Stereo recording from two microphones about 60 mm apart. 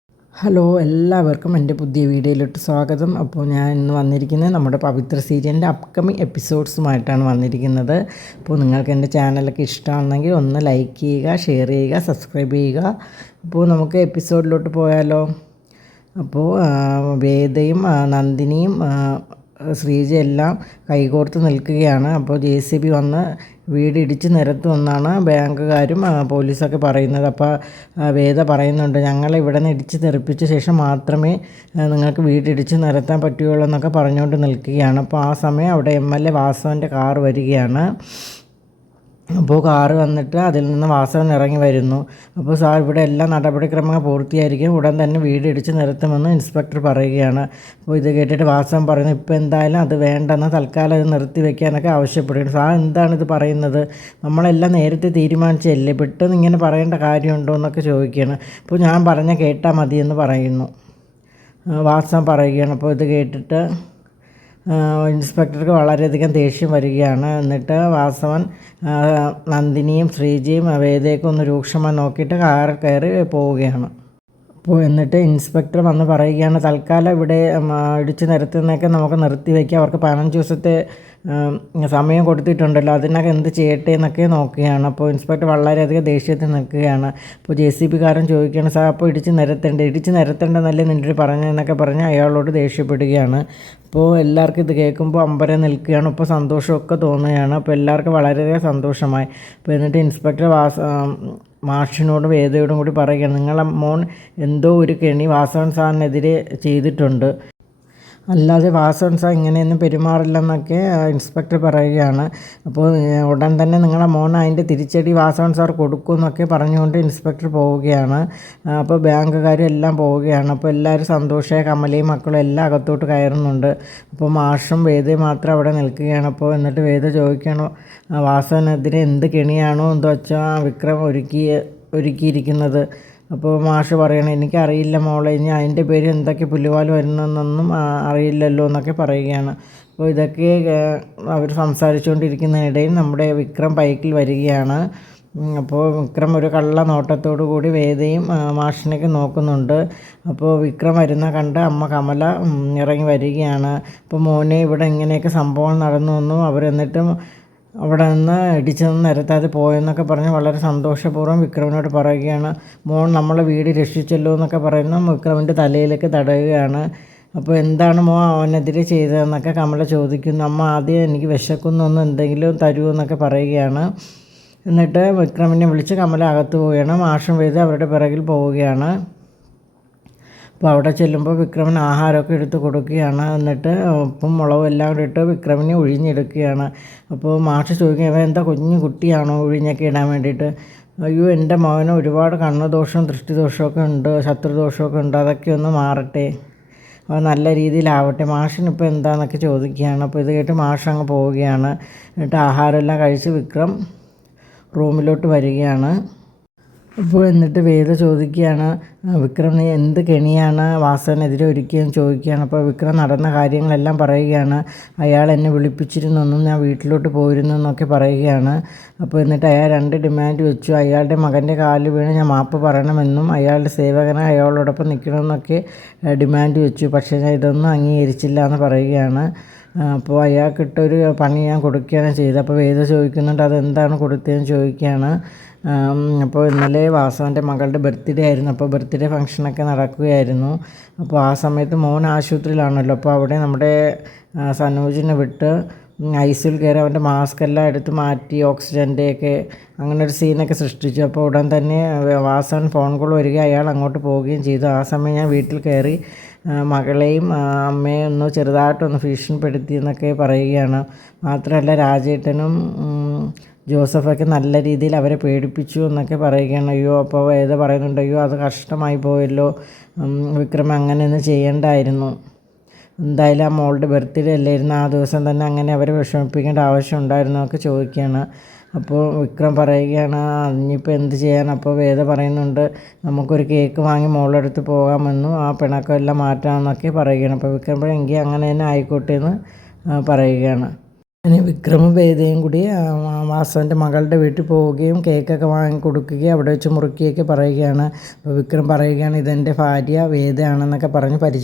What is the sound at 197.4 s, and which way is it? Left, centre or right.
Speech, left.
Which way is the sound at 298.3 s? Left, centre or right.
Left.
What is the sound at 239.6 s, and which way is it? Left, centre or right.
Speech, left.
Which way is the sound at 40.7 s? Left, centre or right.
Centre.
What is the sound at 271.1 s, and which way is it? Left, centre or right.
Speech, left.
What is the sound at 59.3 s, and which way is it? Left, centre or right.
Speech, left.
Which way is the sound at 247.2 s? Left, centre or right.
Left.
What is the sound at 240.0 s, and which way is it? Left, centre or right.
Speech, left.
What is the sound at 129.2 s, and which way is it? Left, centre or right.
Mantra, left.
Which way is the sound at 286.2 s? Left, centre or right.
Left.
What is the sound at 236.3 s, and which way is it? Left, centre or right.
Speech, left.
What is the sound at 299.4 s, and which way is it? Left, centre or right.
Speech, left.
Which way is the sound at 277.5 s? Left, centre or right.
Left.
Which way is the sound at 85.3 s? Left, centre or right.
Left.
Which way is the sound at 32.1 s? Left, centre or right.
Left.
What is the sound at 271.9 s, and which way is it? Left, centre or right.
Speech, centre.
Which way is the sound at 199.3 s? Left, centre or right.
Left.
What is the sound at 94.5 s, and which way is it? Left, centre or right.
Speech, left.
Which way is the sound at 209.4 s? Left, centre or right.
Left.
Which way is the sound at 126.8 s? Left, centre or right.
Left.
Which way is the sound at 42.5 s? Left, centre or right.
Left.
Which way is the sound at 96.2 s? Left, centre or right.
Left.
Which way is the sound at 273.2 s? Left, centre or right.
Left.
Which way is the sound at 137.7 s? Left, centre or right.
Left.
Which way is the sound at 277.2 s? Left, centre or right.
Centre.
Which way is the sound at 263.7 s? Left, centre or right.
Left.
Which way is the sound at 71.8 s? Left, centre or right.
Centre.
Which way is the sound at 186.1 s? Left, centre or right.
Left.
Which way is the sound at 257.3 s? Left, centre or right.
Left.